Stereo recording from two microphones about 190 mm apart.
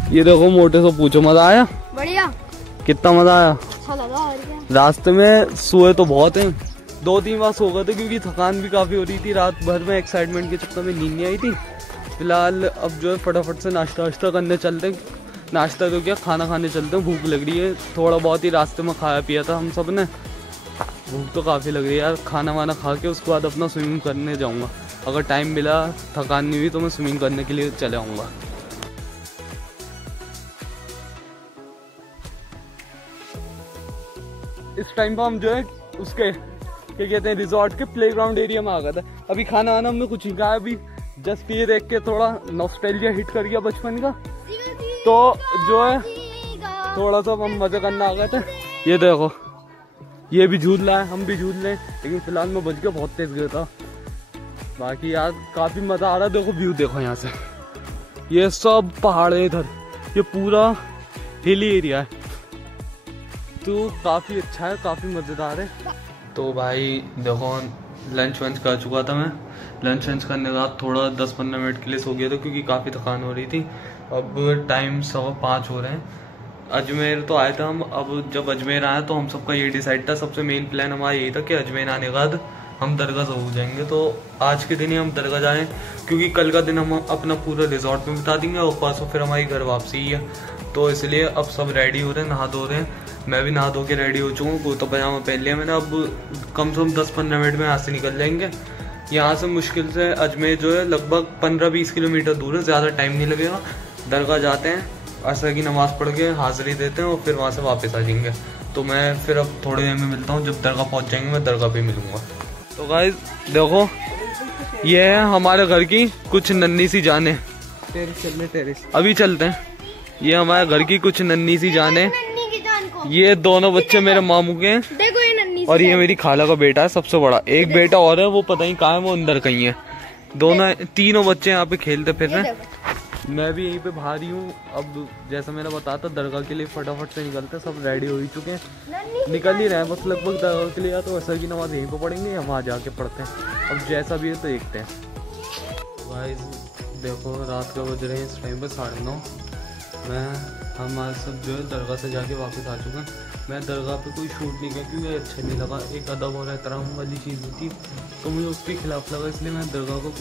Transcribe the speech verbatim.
ये देखो मोटे से पूछो, मजा आया? बढ़िया। कितना मजा आया? अच्छा लगा। रास्ते में सोए तो बहुत हैं, दो तीन बार सो गए थे क्योंकि थकान भी काफी हो रही थी रात भर में, एक्साइटमेंट के चक्कर में नींद नहीं आई थी। फिलहाल अब जो है फटाफट से नाश्ता वाश्ता करने चलते हैं, नाश्ता तो क्या खाना खाने चलते हैं, भूख लग रही है। थोड़ा बहुत ही रास्ते में खाया पिया था हम सब ने, भूख तो काफ़ी लग रही है यार। खाना वाना खा के उसके बाद अपना स्विमिंग करने जाऊंगा, अगर टाइम मिला थकान नहीं हुई तो मैं स्विमिंग करने के लिए चले आऊँगा। इस टाइम पर हम जो है उसके क्या कहते हैं रिजॉर्ट के प्लेग्राउंड एरिया में आ गया था। अभी खाना वाना हमने कुछ नहीं खाया, अभी जस्ट ये देख के थोड़ा नॉस्टैल्जिया हिट कर गया बचपन का, तो जो है थोड़ा सा हम मजे करना आ गए थे। ये देखो ये भी झूल रहा है, हम भी झूल रहे हैं, लेकिन फिलहाल मैं बच गया, बहुत तेज गया था। बाकी यार काफी मजा आ रहा है। देखो व्यू देखो यहाँ से, ये सब पहाड़ है इधर, ये पूरा हिली एरिया है, तो काफी अच्छा है, काफी मजेदार है। तो भाई देखो लंच वंच कर चुका था मैं, लंच वंच करने के बाद थोड़ा दस पंद्रह मिनट के लिए सो गया था क्योंकि काफ़ी थकान हो रही थी। अब टाइम सवा पाँच हो रहे हैं। अजमेर तो आए थे हम, अब जब अजमेर आए तो हम सबका ये डिसाइड था, सबसे मेन प्लान हमारा यही था कि अजमेर आने के बाद हम दरगाह ज़रूर जाएंगे। तो आज के दिन ही हम दरगाह जाएँ क्योंकि कल का दिन हम अपना पूरा रिजॉर्ट में बिता देंगे और परसों फिर हमारी घर वापसी ही है, तो इसलिए अब सब रेडी हो रहे हैं, नहा धो रहे हैं। मैं भी नहा धो के रेडी हो चुका हूँ, कुर्ता पजामा पहन लिया मैंने। अब कम से कम दस पंद्रह मिनट में यहाँ से निकल जाएंगे। यहाँ से मुश्किल से अजमेर जो है लगभग पंद्रह बीस किलोमीटर दूर है, ज़्यादा टाइम नहीं लगेगा। दरगाह जाते हैं, असर की नमाज़ पढ़ के हाज़िरी देते हैं और फिर वहाँ से वापस आ जाएंगे। तो मैं फिर अब थोड़ी देर में मिलता हूँ, जब दरगाह पहुँच जाएंगे मैं दरगाह पे मिलूँगा। तो गाइस देखो ये है हमारे घर की कुछ नन्ही सी जानें, अभी चलते हैं। ये हमारे घर की कुछ नन्ही सी जानें, ये दोनों बच्चे मेरे मामू के हैं, देखो ये नन्ही और ये मेरी खाला का बेटा है सबसे बड़ा। एक बेटा और है, वो पता नहीं कहाँ है, वो अंदर कहीं है। दोनों तीनों बच्चे यहाँ पे खेलते फिर रहे। मैं भी यहीं पे बाहर ही हूँ। अब जैसा मैंने बताया था दरगाह के लिए फटाफट से निकलते, सब रेडी हो ही चुके हैं, निकल ही रहे हैं बस लगभग दरगाह के लिए। तो असर की नमाज यहीं पे पढ़ेंगे या वहाँ जाके पढ़ते हैं, अब जैसा भी है तो देखते हैं। भाई देखो रात का बज रहे हैं इस टाइम पे साढ़े नौ। मैं हमारे सब जो है दरगाह से जाके वापस आ चुका हैं। मैं दरगाह पे कोई शूट नहीं किया क्योंकि अच्छा नहीं लगा, एक अदब और एहतराम वाली चीज़ होती तो मुझे उसके खिलाफ लगा, इसलिए मैं दरगाह को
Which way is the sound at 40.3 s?
10° left (ahead or behind).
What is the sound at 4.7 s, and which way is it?
Speech, 15° left (ahead or behind).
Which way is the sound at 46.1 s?
Centre (ahead or behind).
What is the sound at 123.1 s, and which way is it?
A man's voice, 20° left (ahead or behind).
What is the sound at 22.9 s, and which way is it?
Speech, 5° right (ahead or behind).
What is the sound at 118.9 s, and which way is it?
Speech, 15° left (ahead or behind).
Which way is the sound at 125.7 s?
15° left (ahead or behind).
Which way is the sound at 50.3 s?
10° left (ahead or behind).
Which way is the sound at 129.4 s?
15° left (ahead or behind).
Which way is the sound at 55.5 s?
20° left (ahead or behind).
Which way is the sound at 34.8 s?
5° left (ahead or behind).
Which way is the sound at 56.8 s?
Centre (ahead or behind).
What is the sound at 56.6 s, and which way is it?
Speech, 15° left (ahead or behind).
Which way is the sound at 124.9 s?
65° left (ahead or behind).